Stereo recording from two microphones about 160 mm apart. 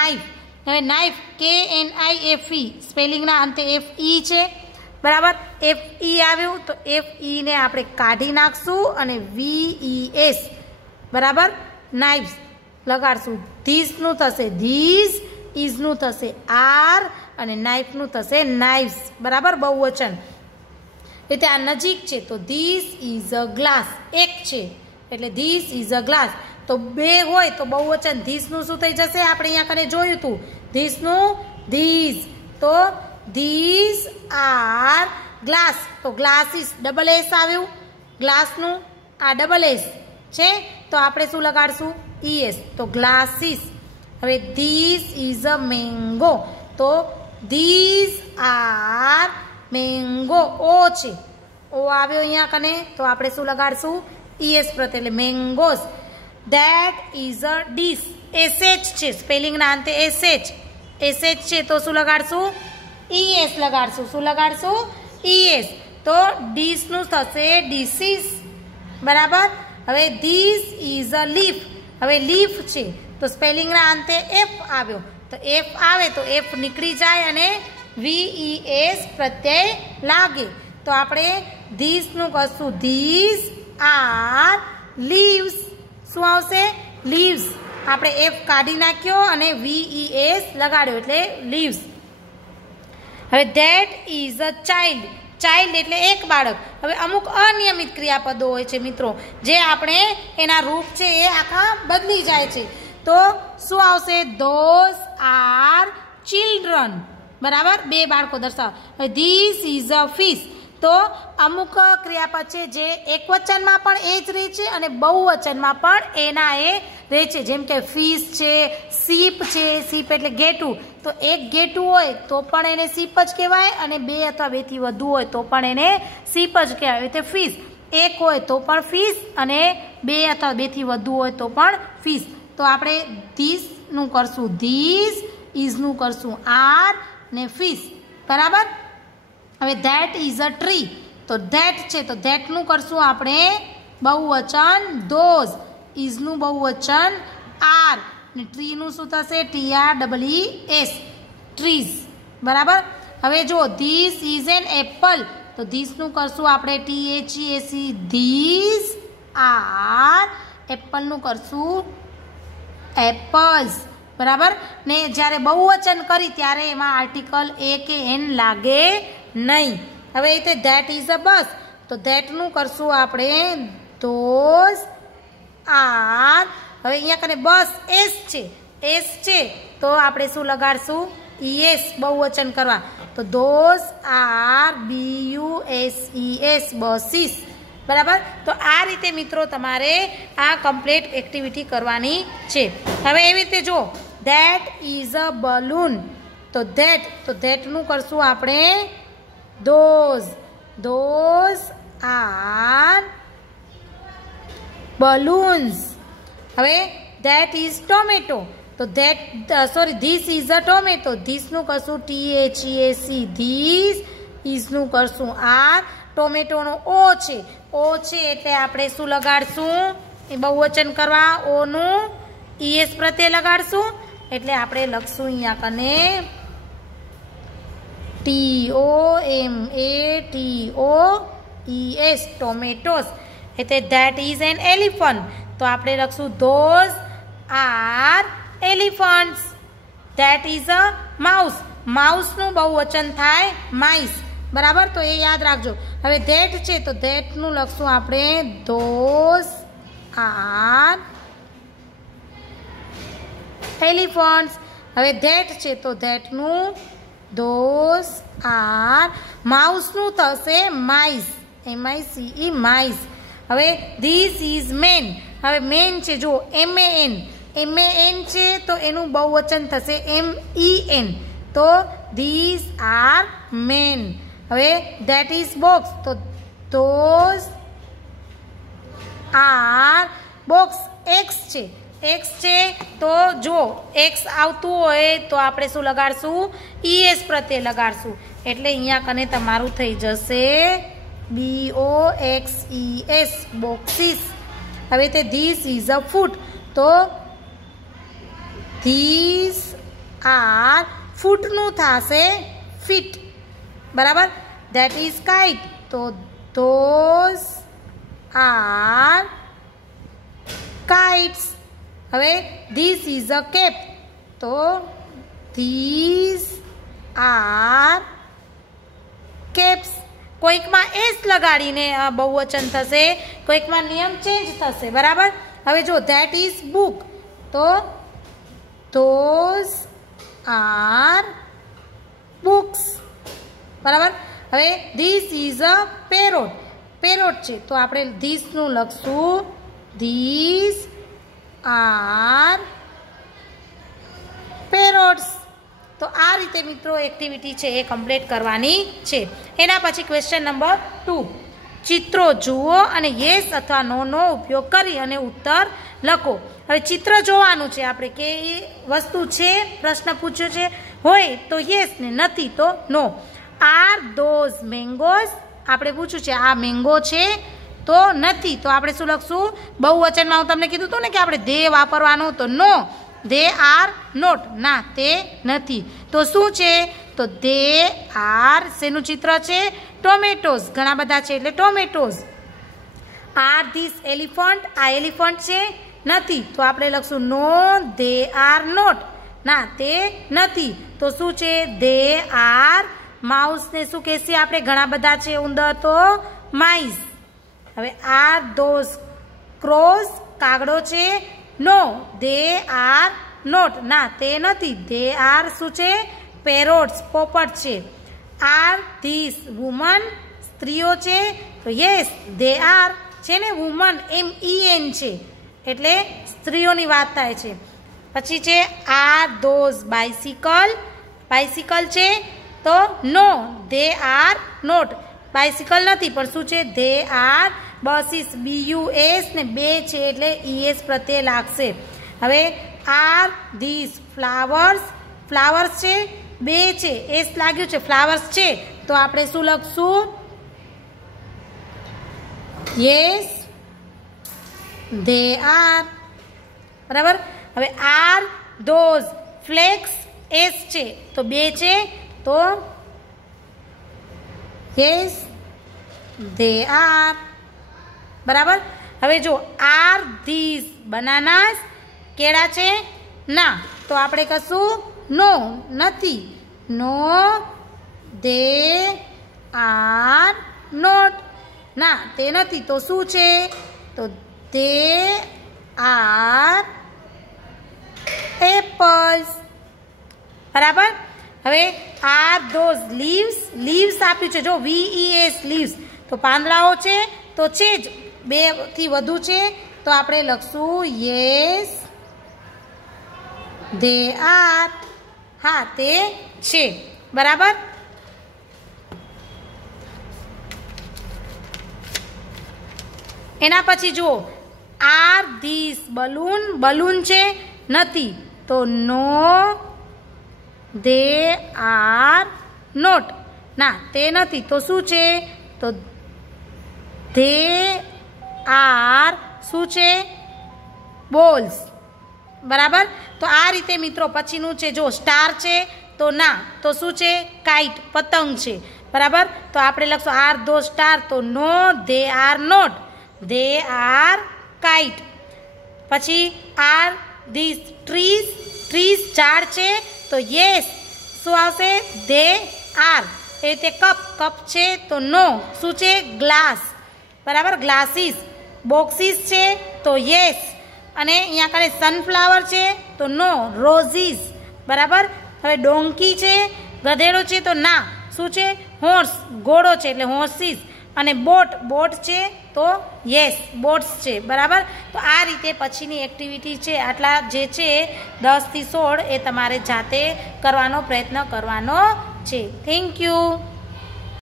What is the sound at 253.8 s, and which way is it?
A woman's voice, 20° left (ahead or behind).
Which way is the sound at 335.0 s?
20° left (ahead or behind).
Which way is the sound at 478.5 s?
20° left (ahead or behind).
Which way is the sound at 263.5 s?
20° left (ahead or behind).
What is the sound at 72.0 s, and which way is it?
A woman's voice, 15° left (ahead or behind).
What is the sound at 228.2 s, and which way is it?
Speech, 25° left (ahead or behind).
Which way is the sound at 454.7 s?
20° left (ahead or behind).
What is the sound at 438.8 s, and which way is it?
A woman's voice, 25° left (ahead or behind).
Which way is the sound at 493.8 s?
20° left (ahead or behind).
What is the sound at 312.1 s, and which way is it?
A woman's voice, 20° left (ahead or behind).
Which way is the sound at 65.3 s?
5° left (ahead or behind).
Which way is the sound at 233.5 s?
Centre (ahead or behind).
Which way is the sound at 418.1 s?
5° left (ahead or behind).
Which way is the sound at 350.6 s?
15° left (ahead or behind).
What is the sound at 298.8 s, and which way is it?
A woman's voice, 20° left (ahead or behind).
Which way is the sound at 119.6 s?
15° left (ahead or behind).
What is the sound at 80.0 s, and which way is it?
A woman's voice, 15° left (ahead or behind).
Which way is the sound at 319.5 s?
15° left (ahead or behind).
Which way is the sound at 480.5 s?
10° left (ahead or behind).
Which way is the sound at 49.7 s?
20° left (ahead or behind).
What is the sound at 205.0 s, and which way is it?
A woman's voice, 20° left (ahead or behind).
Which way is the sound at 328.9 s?
25° left (ahead or behind).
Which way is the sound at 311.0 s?
20° left (ahead or behind).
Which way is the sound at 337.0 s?
25° left (ahead or behind).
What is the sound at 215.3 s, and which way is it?
Speech, 20° left (ahead or behind).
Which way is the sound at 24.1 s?
30° left (ahead or behind).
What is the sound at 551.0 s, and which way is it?
A woman's voice, 5° left (ahead or behind).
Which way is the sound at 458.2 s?
15° left (ahead or behind).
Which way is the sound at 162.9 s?
20° left (ahead or behind).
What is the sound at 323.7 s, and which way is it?
A woman's voice, 25° left (ahead or behind).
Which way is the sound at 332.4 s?
20° left (ahead or behind).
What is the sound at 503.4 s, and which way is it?
A woman's voice, 5° left (ahead or behind).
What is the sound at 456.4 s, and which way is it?
A woman's voice, 20° left (ahead or behind).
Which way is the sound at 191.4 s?
Centre (ahead or behind).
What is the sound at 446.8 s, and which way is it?
A woman's voice, 15° left (ahead or behind).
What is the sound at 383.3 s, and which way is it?
A woman's voice, 15° left (ahead or behind).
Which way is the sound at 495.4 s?
20° left (ahead or behind).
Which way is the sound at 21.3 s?
20° left (ahead or behind).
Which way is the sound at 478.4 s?
15° left (ahead or behind).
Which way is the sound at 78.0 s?
Centre (ahead or behind).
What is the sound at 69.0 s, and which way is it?
A woman's voice, 15° left (ahead or behind).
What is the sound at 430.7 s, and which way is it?
A woman's voice, 15° left (ahead or behind).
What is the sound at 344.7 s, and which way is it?
A woman's voice, 25° left (ahead or behind).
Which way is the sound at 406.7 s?
15° left (ahead or behind).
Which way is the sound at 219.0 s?
5° left (ahead or behind).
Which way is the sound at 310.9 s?
20° left (ahead or behind).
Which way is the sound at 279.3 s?
15° left (ahead or behind).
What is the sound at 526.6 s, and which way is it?
A woman's voice, centre (ahead or behind).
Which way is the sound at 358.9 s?
15° left (ahead or behind).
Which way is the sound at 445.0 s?
25° left (ahead or behind).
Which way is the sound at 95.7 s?
5° left (ahead or behind).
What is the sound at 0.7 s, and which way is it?
A woman's voice, 30° left (ahead or behind).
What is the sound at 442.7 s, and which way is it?
A woman's voice, 25° left (ahead or behind).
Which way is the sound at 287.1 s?
5° left (ahead or behind).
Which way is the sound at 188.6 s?
5° left (ahead or behind).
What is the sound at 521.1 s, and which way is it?
A woman's voice, 10° left (ahead or behind).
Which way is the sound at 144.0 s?
25° left (ahead or behind).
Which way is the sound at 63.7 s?
Centre (ahead or behind).